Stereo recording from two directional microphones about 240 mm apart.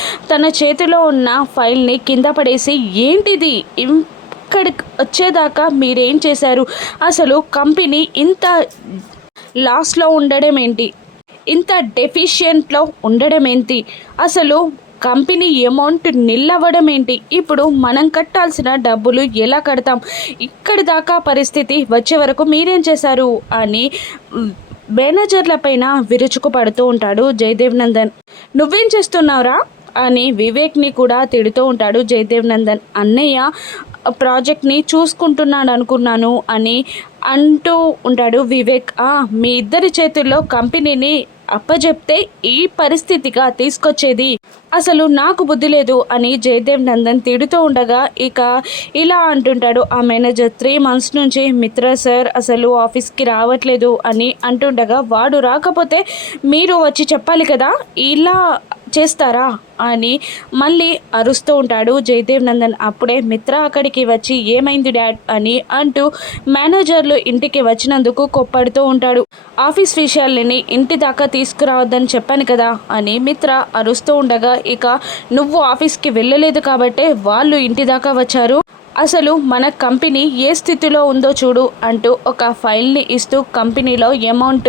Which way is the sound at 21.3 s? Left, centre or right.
Centre.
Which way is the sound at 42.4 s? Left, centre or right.
Centre.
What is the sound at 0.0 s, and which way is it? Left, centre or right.
Speech, centre.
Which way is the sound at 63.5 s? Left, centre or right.
Centre.